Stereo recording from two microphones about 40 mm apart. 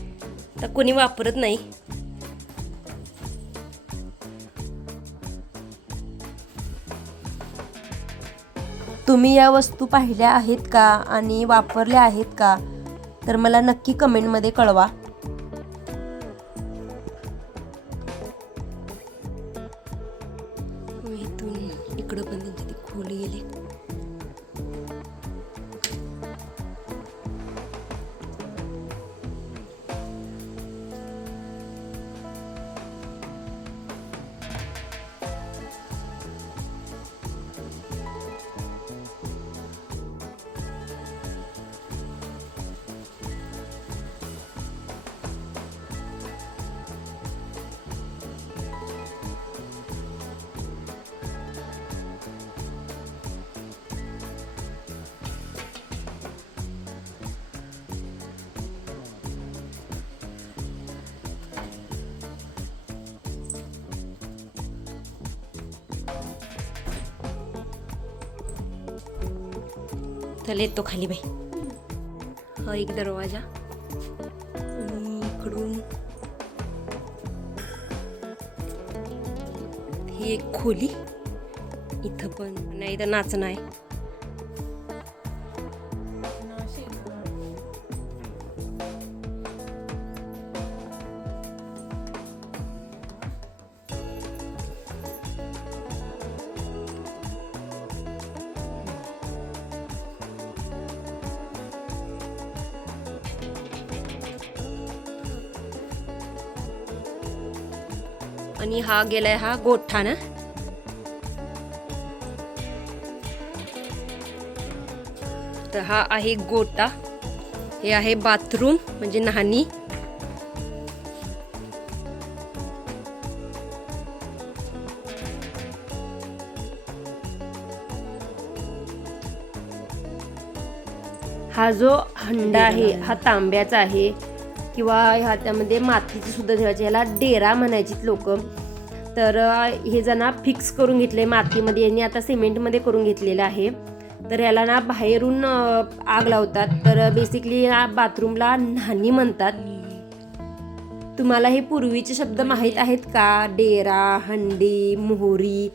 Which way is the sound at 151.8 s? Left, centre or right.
Right.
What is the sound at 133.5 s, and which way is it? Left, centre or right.
Speech, right.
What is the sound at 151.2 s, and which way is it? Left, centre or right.
Speech, right.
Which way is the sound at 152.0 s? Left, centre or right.
Right.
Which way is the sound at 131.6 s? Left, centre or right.
Right.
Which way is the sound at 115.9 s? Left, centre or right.
Left.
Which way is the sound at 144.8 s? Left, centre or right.
Right.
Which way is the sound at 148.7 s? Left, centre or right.
Right.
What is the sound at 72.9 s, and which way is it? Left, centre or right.
Speech, left.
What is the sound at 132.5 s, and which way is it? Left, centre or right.
A woman's voice, right.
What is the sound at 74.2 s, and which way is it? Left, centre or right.
Music, centre.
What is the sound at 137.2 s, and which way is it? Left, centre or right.
A woman's voice, right.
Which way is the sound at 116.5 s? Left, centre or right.
Left.